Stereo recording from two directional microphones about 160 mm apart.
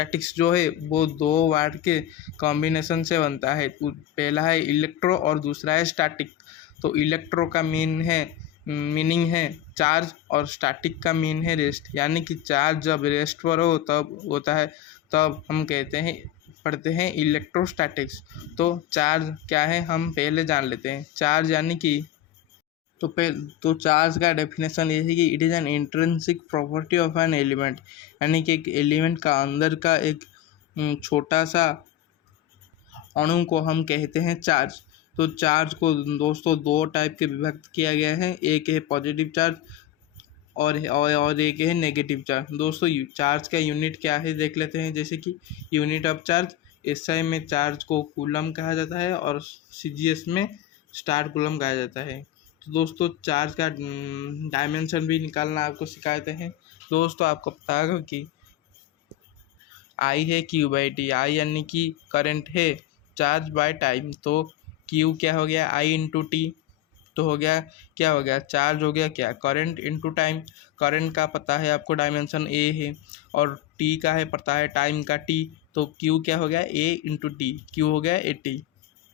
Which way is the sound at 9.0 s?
20° left (ahead or behind).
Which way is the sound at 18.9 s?
25° left (ahead or behind).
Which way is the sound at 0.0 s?
15° left (ahead or behind).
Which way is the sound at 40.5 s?
30° left (ahead or behind).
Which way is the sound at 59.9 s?
40° left (ahead or behind).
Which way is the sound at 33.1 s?
15° left (ahead or behind).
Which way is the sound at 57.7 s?
45° left (ahead or behind).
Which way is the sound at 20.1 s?
15° left (ahead or behind).